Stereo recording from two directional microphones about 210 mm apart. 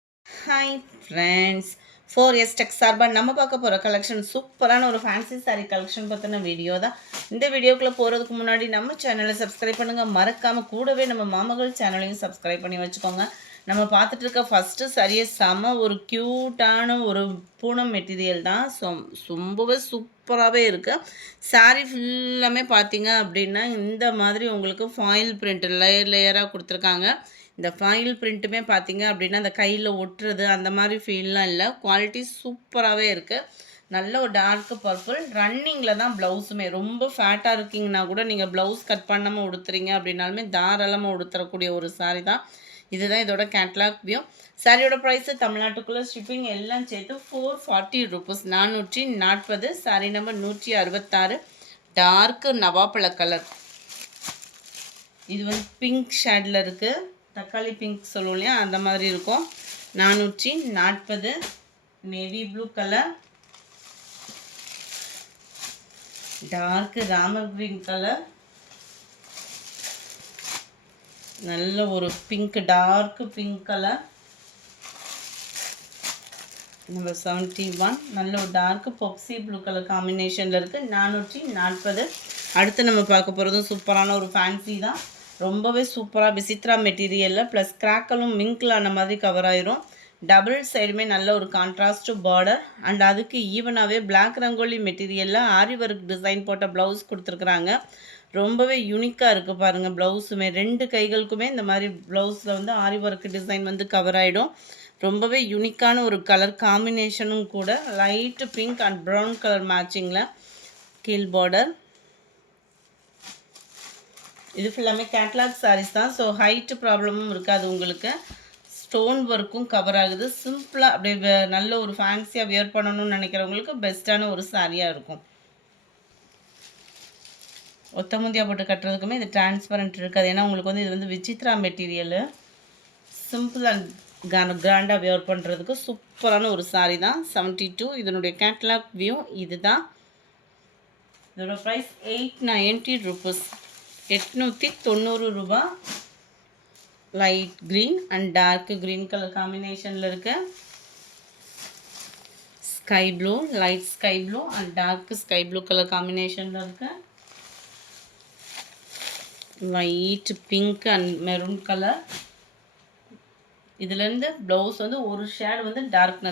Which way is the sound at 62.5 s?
60° right (ahead or behind).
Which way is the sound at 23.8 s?
55° right (ahead or behind).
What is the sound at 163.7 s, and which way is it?
Speech, 60° right (ahead or behind).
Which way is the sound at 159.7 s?
55° right (ahead or behind).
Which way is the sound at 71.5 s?
55° right (ahead or behind).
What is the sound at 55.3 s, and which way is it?
Speech, 55° right (ahead or behind).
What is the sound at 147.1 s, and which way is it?
Speech, 60° right (ahead or behind).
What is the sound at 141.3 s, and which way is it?
Speech, 50° right (ahead or behind).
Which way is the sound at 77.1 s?
55° right (ahead or behind).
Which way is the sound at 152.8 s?
55° right (ahead or behind).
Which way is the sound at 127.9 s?
60° right (ahead or behind).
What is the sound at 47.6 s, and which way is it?
Speech, 55° right (ahead or behind).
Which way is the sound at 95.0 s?
60° right (ahead or behind).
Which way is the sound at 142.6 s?
55° right (ahead or behind).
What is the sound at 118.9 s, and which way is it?
Speech, 60° right (ahead or behind).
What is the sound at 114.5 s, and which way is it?
Speech, 60° right (ahead or behind).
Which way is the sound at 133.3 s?
55° right (ahead or behind).